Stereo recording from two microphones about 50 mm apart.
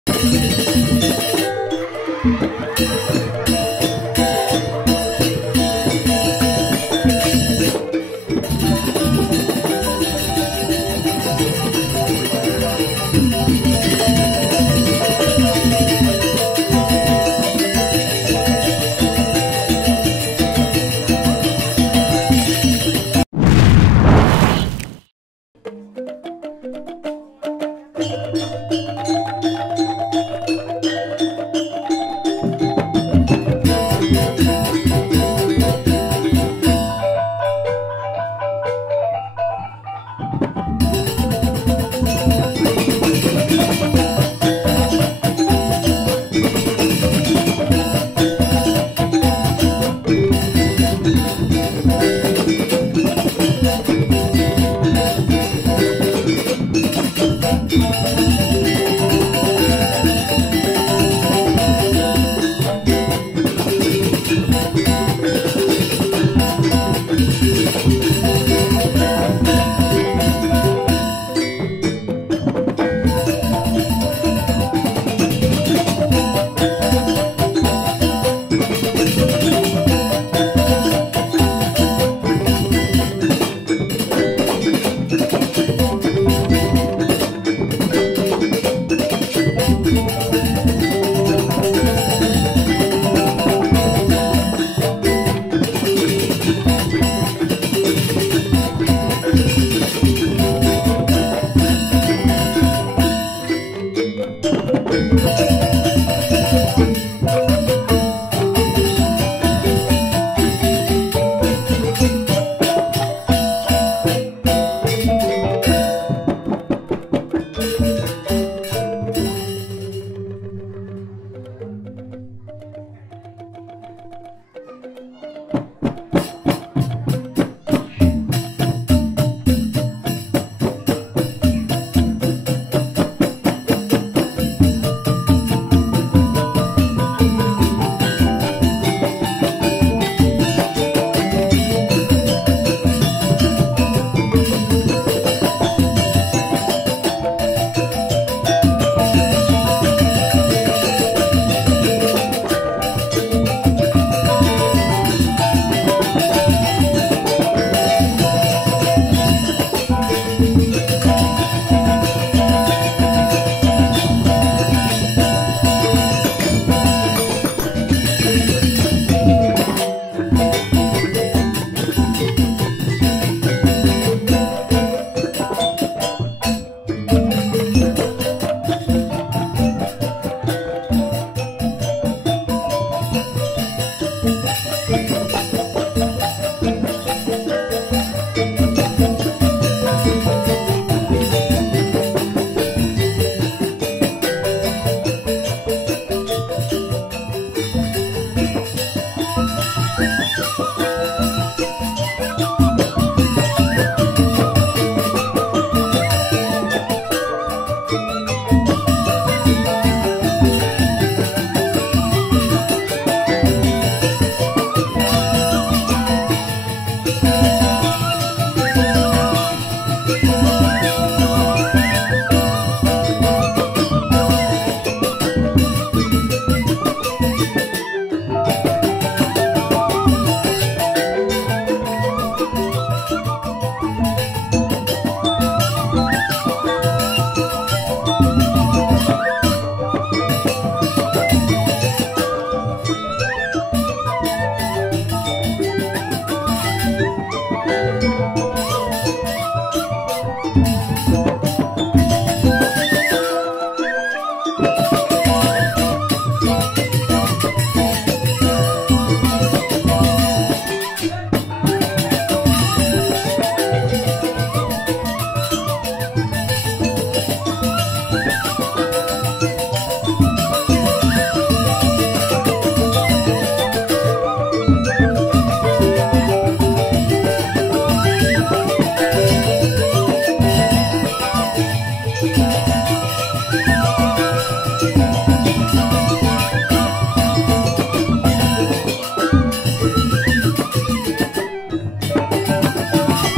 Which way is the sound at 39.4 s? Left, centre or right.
Left.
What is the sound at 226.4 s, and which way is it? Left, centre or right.
Music, left.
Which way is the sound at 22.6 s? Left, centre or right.
Left.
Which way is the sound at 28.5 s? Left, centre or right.
Centre.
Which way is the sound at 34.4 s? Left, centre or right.
Left.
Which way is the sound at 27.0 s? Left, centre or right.
Centre.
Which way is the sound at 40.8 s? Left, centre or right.
Left.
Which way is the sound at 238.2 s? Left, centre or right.
Left.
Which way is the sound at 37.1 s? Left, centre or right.
Centre.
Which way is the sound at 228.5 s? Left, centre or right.
Left.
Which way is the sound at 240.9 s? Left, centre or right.
Left.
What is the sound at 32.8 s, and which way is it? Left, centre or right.
Music, centre.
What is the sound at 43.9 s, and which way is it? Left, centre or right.
Jingle bell, left.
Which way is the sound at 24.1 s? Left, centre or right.
Centre.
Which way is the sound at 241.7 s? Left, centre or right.
Left.